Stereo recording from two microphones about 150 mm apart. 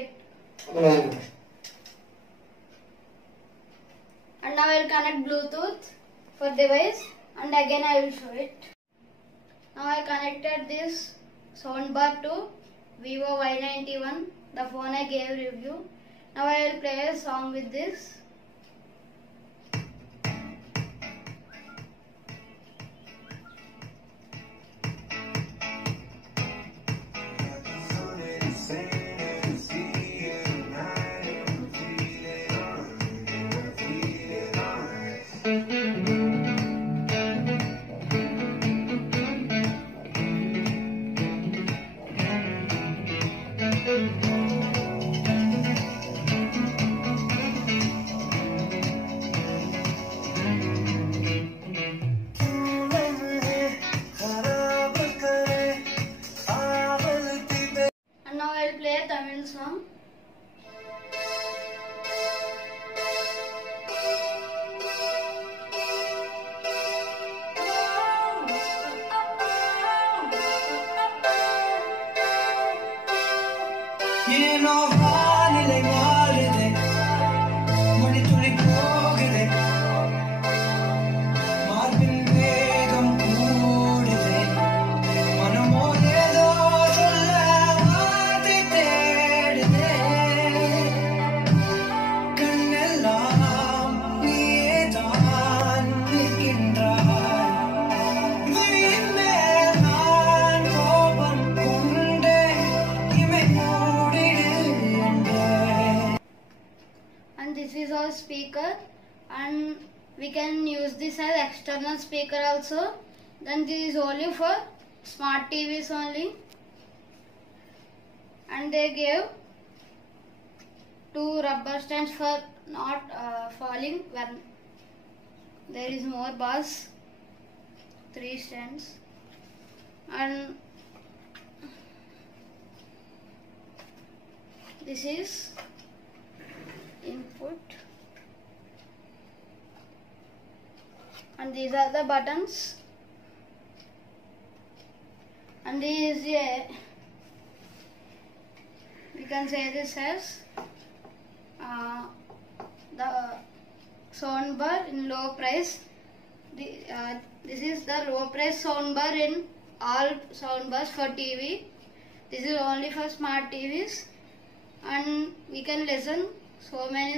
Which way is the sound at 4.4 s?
40° left (ahead or behind).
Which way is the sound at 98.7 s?
15° right (ahead or behind).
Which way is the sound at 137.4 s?
Centre (ahead or behind).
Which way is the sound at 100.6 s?
10° right (ahead or behind).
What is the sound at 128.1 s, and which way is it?
A woman's voice, centre (ahead or behind).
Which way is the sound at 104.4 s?
10° right (ahead or behind).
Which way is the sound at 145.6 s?
Centre (ahead or behind).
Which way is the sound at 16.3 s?
Centre (ahead or behind).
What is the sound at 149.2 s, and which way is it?
A woman's voice, centre (ahead or behind).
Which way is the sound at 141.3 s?
5° left (ahead or behind).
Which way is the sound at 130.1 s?
Centre (ahead or behind).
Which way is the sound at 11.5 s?
Centre (ahead or behind).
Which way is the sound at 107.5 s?
Centre (ahead or behind).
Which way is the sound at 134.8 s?
Centre (ahead or behind).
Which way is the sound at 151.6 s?
Centre (ahead or behind).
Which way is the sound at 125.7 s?
5° right (ahead or behind).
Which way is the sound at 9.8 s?
Centre (ahead or behind).